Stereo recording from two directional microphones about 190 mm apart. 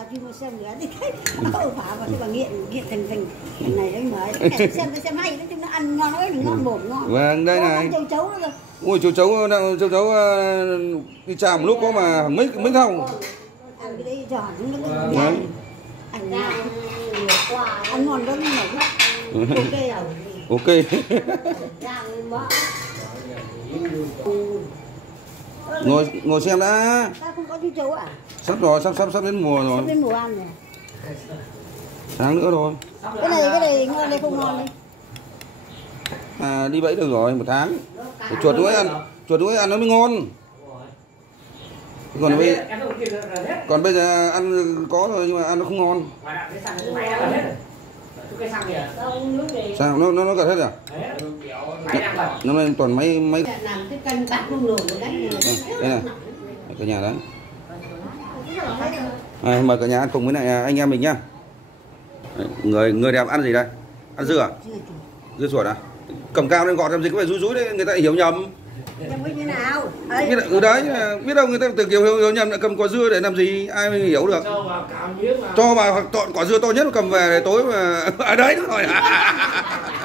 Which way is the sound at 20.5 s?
35° right (ahead or behind).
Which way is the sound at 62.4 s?
Centre (ahead or behind).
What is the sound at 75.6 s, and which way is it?
A woman's voice, 5° left (ahead or behind).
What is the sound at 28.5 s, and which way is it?
Speech, 40° right (ahead or behind).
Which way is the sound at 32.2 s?
40° right (ahead or behind).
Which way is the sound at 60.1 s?
10° right (ahead or behind).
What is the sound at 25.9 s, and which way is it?
Speech, 40° right (ahead or behind).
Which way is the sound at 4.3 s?
40° right (ahead or behind).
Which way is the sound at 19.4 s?
40° right (ahead or behind).